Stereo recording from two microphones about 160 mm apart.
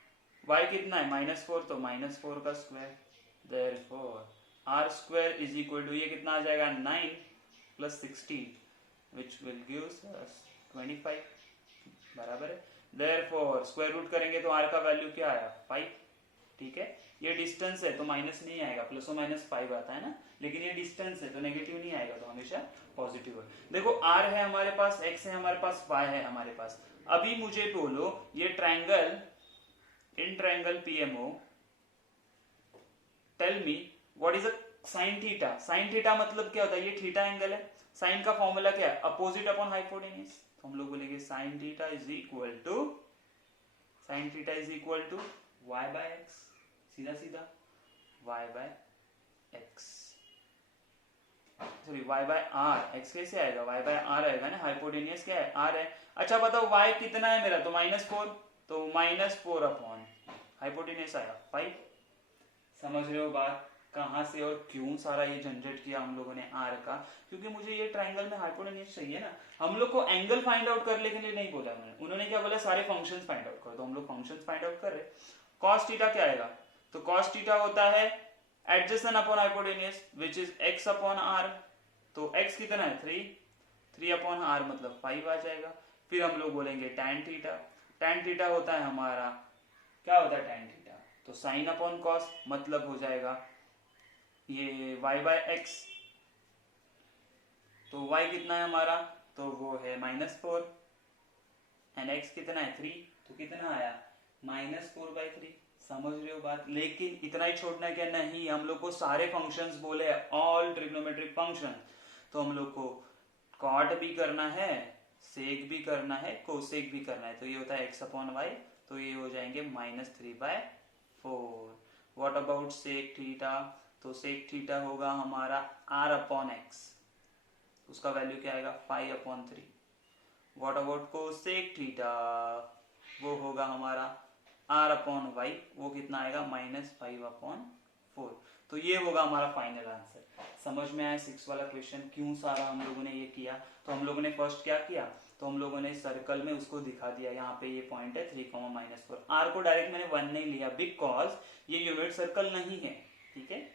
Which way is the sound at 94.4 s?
20° right (ahead or behind).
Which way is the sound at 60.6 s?
20° right (ahead or behind).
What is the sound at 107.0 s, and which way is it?
A man's voice, 20° right (ahead or behind).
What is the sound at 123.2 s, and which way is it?
Speech, 20° right (ahead or behind).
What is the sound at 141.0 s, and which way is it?
Speech, 35° right (ahead or behind).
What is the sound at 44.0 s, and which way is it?
Speech, 20° right (ahead or behind).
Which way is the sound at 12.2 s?
25° right (ahead or behind).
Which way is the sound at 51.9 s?
20° right (ahead or behind).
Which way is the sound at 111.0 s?
25° right (ahead or behind).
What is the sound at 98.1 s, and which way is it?
A man's voice, 20° right (ahead or behind).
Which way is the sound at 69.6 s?
25° right (ahead or behind).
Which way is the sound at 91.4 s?
25° right (ahead or behind).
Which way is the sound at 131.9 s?
15° right (ahead or behind).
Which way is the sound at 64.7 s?
25° right (ahead or behind).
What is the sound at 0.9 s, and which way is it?
A man's voice, 25° right (ahead or behind).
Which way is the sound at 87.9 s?
20° right (ahead or behind).